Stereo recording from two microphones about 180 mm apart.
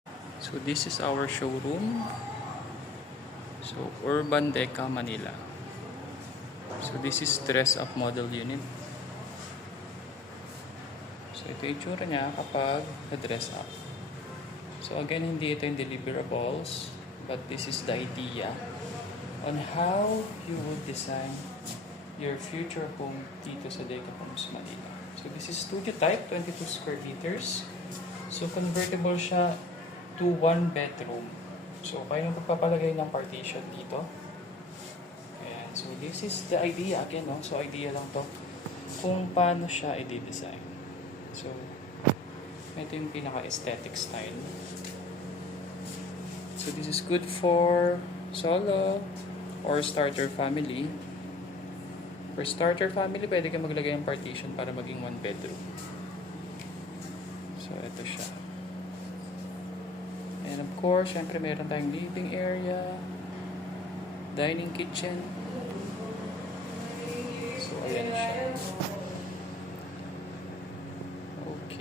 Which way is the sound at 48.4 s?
30° left (ahead or behind).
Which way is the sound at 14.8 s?
30° left (ahead or behind).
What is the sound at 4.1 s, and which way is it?
Speech, 5° left (ahead or behind).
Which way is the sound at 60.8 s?
30° left (ahead or behind).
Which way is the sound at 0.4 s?
Centre (ahead or behind).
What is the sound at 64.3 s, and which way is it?
A woman's voice, 25° left (ahead or behind).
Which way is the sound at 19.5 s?
30° left (ahead or behind).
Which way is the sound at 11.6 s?
30° left (ahead or behind).